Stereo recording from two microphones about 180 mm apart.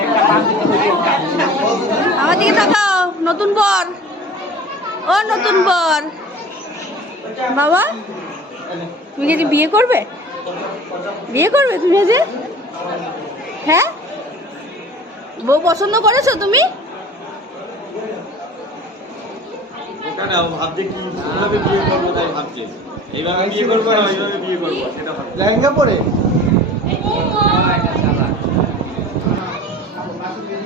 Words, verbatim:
আমার দিকে তাকাও, নতুন বর, ও নতুন বর বাবা, তুমি কি বিয়ে করবে? বিয়ে করবে তুমি যে? হ্যাঁ, বউ পছন্দ করেছো তুমি? লেহেঙ্গা পরে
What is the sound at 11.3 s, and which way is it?
A woman's voice, 15° right (ahead or behind).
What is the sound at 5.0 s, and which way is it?
A woman's voice, centre (ahead or behind).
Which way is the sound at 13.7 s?
15° right (ahead or behind).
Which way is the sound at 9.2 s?
10° right (ahead or behind).